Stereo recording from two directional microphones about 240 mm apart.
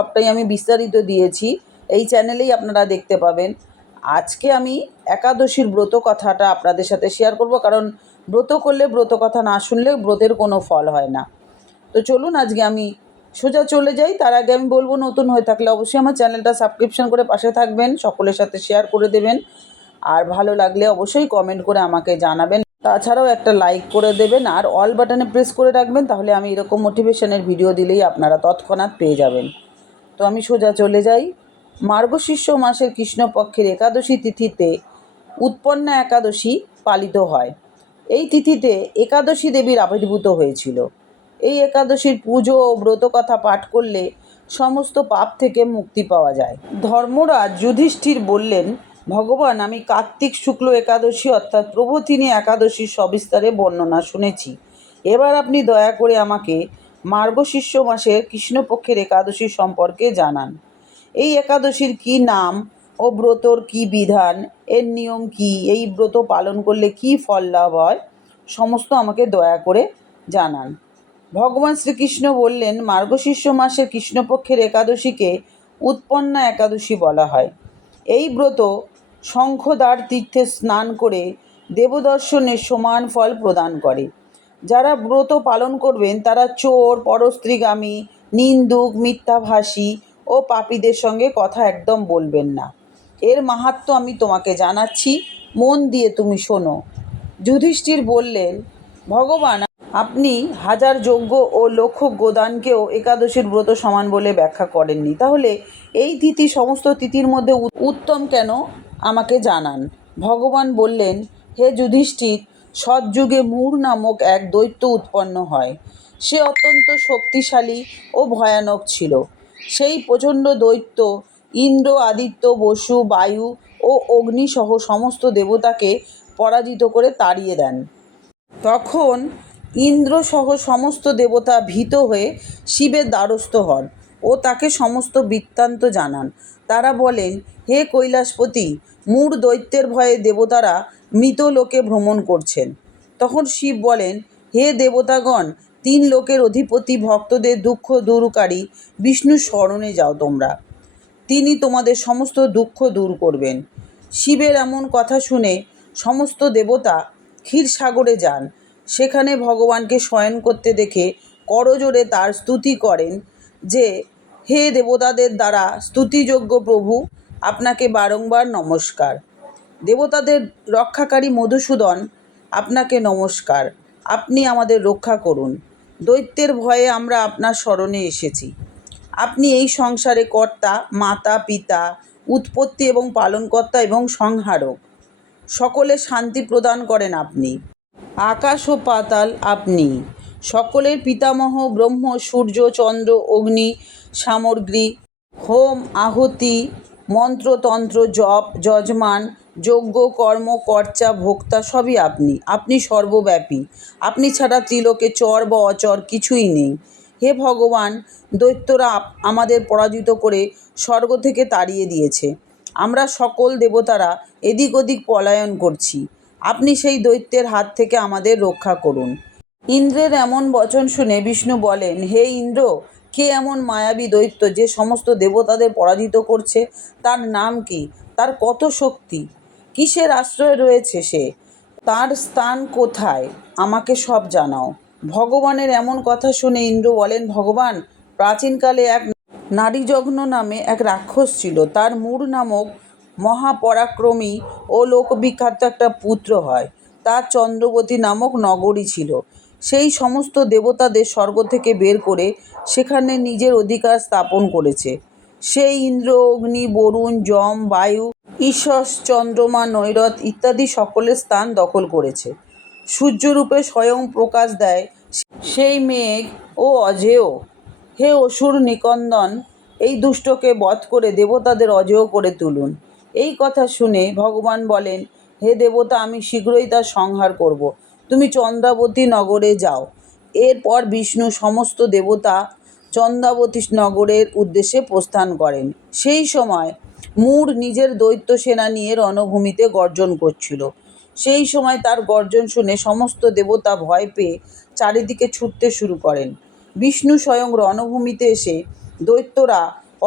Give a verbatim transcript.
সবটাই আমি বিস্তারিত দিয়েছি, এই চ্যানেলেই আপনারা দেখতে পাবেন। আজকে আমি একাদশীর ব্রত কথাটা আপনাদের সাথে শেয়ার করব, কারণ ব্রত করলে ব্রত কথা না শুনলে ব্রতের কোনো ফল হয় না। তো চলুন আজকে আমি সোজা চলে যাই। তার আগে আমি বলবো, নতুন হয়ে থাকলে অবশ্যই আমার চ্যানেলটা সাবস্ক্রিপশন করে পাশে থাকবেন, সকলের সাথে শেয়ার করে দেবেন, আর ভালো লাগলে অবশ্যই কমেন্ট করে আমাকে জানাবেন। তাছাড়াও একটা লাইক করে দেবেন আর অল বাটনে প্রেস করে রাখবেন, তাহলে আমি এরকম মোটিভেশনের ভিডিও দিলেই আপনারা তৎক্ষণাৎ পেয়ে যাবেন। তো আমি সোজা চলে যাই। মার্গশীর্ষ মাসের কৃষ্ণপক্ষের একাদশী তিথিতে উৎপন্না একাদশী পালিত হয়। এই তিথিতে একাদশী দেবীর আবির্ভূত হয়েছিল। এই একাদশীর পুজো ও ব্রত কথা পাঠ করলে সমস্ত পাপ থেকে মুক্তি পাওয়া যায়। ধর্মরাজ যুধিষ্ঠির বললেন, ভগবান, আমি কার্তিক শুক্ল একাদশী অর্থাৎ প্রভতিনী একাদশীর সবিস্তারে বর্ণনা শুনেছি। এবার আপনি দয়া করে আমাকে মার্গশীর্ষ মাসের কৃষ্ণপক্ষের একাদশী সম্পর্কে জানান। এই একাদশীর কি নাম ও ব্রতর কি বিধান, এর নিয়ম কি, এই ব্রত পালন করলে কি ফল লাভ হয়, সমস্ত আমাকে দয়া করে জানান। ভগবান শ্রীকৃষ্ণ বললেন, মার্গশীর্ষ মাসের কৃষ্ণপক্ষের একাদশীকে উৎপন্না একাদশী বলা হয়। এই ব্রত শঙ্খদ্বার তীর্থে স্নান করে দেবদর্শনের সমান ফল প্রদান করে। যারা ব্রত পালন করবেন তারা চোর, পরস্ত্রীগামী, নিন্দুক, মিথ্যাভাষী ও পাপীদের সঙ্গে কথা একদম বলবেন না। এর মাহাত্ম্য আমি তোমাকে জানাচ্ছি, মন দিয়ে তুমি শোনো। যুধিষ্ঠির বললেন, ভগবান, আপনি হাজার যজ্ঞ ও লক্ষ গোদানকেও একাদশীর ব্রত সমান বলে ব্যাখ্যা করেননি, তাহলে এই তিথি সমস্ত তিথির মধ্যে উত্তম কেন আমাকে জানান। ভগবান বললেন, হে যুধিষ্ঠির, সৎযুগে মূঢ় নামক এক দৈত্য উৎপন্ন হয়। সে অত্যন্ত শক্তিশালী ও ভয়ানক ছিল। সেই প্রচণ্ড দৈত্য ইন্দ্র, আদিত্য, বসু, বায়ু ও অগ্নিসহ সমস্ত দেবতাকে পরাজিত করে তাড়িয়ে দেন। তখন ইন্দ্রসহ সমস্ত দেবতা ভীত হয়ে শিবের দ্বারস্থ হন ও তাকে সমস্ত বৃত্তান্ত জানান। তারা বলেন, হে কৈলাসপতি, মূঢ় দৈত্যের ভয়ে দেবতারা মৃত লোকে ভ্রমণ করছেন। তখন শিব বলেন, হে দেবতাগণ, তিন লোকের অধিপতি ভক্তদের দুঃখ দূরকারী বিষ্ণুর শরণে যাও তোমরা। তিনি তোমাদের সমস্ত দুঃখ দূর করবেন। শিবের এমন কথা শুনে সমস্ত দেবতা ক্ষীরসাগরে যান। সেখানে ভগবানকে শয়ন করতে দেখে করজোড়ে তার স্তুতি করেন যে, হে দেবতাদের দ্বারা স্তুতিযোগ্য প্রভু, আপনাকে বারংবার নমস্কার। দেবতাদের রক্ষাকারী মধুসূদন, আপনাকে নমস্কার, আপনি আমাদের রক্ষা করুন। দৈত্যের ভয়ে আমরা আপনার শরণে এসেছি। আপনি এই সংসারে কর্তা, মাতা, পিতা, উৎপত্তি এবং পালনকর্তা এবং সংহারক। সকলে শান্তি প্রদান করেন আপনি। আকাশ ও পাতাল আপনি। সকলের পিতামহ ব্রহ্ম, সূর্য, চন্দ্র, অগ্নি, সামগ্রী, হোম, আহুতি, মন্ত্রতন্ত্র, জপ, যজমান, যজ্ঞ, কর্ম, কর্তা, ভোক্তা সবই আপনি। আপনি সর্বব্যাপী। আপনি ছাড়া ত্রিলোকে চর বা অচর কিছুই নেই। হে ভগবান, দৈত্যরা আমাদের পরাজিত করে স্বর্গ থেকে তাড়িয়ে দিয়েছে। আমরা সকল দেবতারা এদিক ওদিক পলায়ন করছি। আপনি সেই দৈত্যের হাত থেকে আমাদের রক্ষা করুন। ইন্দ্রের এমন বচন শুনে বিষ্ণু বলেন, হে ইন্দ্র, কে এমন মায়াবী দৈত্য যে সমস্ত দেবতাদের পরাজিত করছে? তার নাম কি? তার কত শক্তি? কিসের আশ্রয়ে রয়েছে সে? তার স্থান কোথায়? আমাকে সব জানাও। ভগবানের এমন কথা শুনে ইন্দ্র বলেন, ভগবান, প্রাচীনকালে এক নারীযজ্ঞ নামে এক রাক্ষস ছিল। তার মূঢ় নামক মহাপরাক্রমী ও লোকবিখ্যাত একটা পুত্র হয়। তার চন্দ্রবতী নামক নগরী ছিল। সেই সমস্ত দেবতাদের স্বর্গ থেকে বের করে সেখানে নিজের অধিকার স্থাপন করেছে। সেই ইন্দ্র, অগ্নি, বরুণ, যম, বায়ু, ঈশস, চন্দ্রমা, নৈরথ ইত্যাদি সকলের স্থান দখল করেছে। সূর্যরূপে স্বয়ং প্রকাশ দেয় সেই মেঘ ও অজেয়। হে অসুর নিকন্দন, এই দুষ্টকে বধ করে দেবতাদের অজেয় করে তুলুন। এই কথা শুনে ভগবান বলেন, হে দেবতা, আমি শীঘ্রই তার সংহার করব। তুমি চন্দ্রাবতী নগরে যাও। এরপর বিষ্ণু সমস্ত দেবতা চন্দ্রাবতী নগরের উদ্দেশ্যে প্রস্থান করেন। সেই সময় মূঢ় নিজের দৈত্য সেনা নিয়ে রণভূমিতে গর্জন করছিল। সেই সময় তার গর্জন শুনে সমস্ত দেবতা ভয় পেয়ে চারিদিকে ছুটতে শুরু করেন। বিষ্ণু স্বয়ং রণভূমিতে এসে দৈত্যরা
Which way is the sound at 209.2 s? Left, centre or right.
Centre.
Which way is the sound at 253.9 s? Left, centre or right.
Centre.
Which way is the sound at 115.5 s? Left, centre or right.
Centre.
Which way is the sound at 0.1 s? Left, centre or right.
Centre.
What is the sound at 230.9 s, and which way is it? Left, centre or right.
A woman's voice, centre.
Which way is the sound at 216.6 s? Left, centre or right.
Centre.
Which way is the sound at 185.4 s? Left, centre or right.
Centre.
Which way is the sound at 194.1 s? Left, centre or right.
Centre.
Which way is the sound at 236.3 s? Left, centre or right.
Centre.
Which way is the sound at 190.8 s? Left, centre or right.
Centre.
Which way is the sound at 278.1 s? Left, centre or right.
Centre.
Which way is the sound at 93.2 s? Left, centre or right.
Centre.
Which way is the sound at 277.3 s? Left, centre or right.
Left.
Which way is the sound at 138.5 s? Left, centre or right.
Centre.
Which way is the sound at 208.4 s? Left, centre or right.
Centre.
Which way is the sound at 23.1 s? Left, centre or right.
Centre.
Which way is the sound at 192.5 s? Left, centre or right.
Centre.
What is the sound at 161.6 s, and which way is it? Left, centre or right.
Speech, centre.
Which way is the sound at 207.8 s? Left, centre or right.
Centre.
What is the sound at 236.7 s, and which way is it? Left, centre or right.
A woman's voice, centre.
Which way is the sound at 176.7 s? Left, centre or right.
Centre.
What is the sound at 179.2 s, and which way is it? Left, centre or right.
Speech, centre.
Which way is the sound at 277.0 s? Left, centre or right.
Centre.